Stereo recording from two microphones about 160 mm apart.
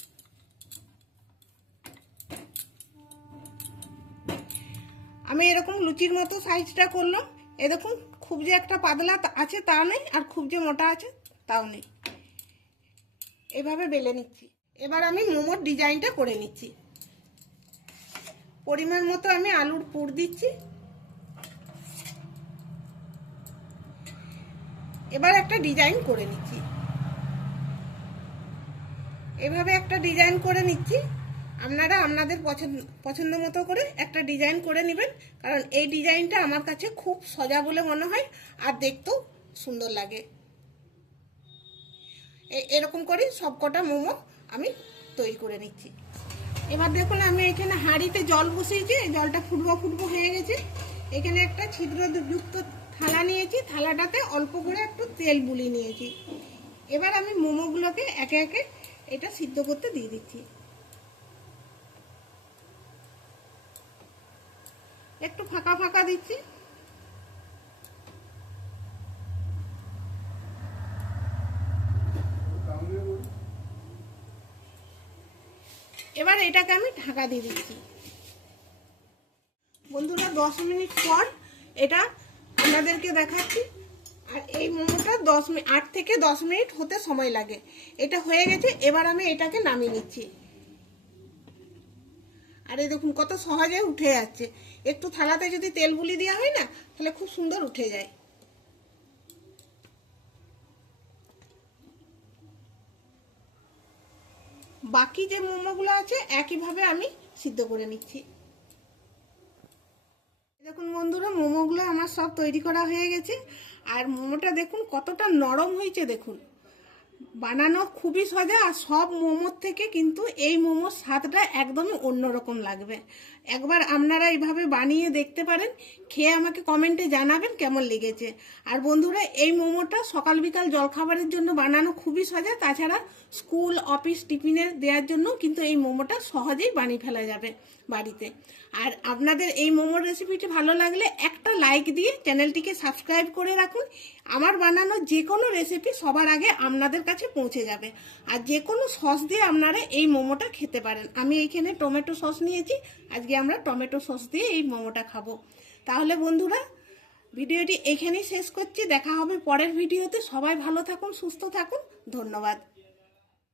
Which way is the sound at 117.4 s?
55° left (ahead or behind).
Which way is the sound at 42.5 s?
85° right.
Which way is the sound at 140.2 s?
55° left (ahead or behind).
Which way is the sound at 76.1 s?
55° left (ahead or behind).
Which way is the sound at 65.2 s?
55° left (ahead or behind).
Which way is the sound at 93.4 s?
90° left.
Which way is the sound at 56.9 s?
60° left (ahead or behind).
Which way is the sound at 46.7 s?
65° left (ahead or behind).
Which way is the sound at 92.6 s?
75° left (ahead or behind).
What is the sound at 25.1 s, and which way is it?
Speech, 90° right.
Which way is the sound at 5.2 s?
55° left (ahead or behind).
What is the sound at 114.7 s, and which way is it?
A woman's voice, 55° left (ahead or behind).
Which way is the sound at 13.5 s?
65° left (ahead or behind).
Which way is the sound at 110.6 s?
55° left (ahead or behind).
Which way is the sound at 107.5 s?
60° left (ahead or behind).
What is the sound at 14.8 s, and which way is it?
A woman's voice, 90° right.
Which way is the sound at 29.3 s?
90° right.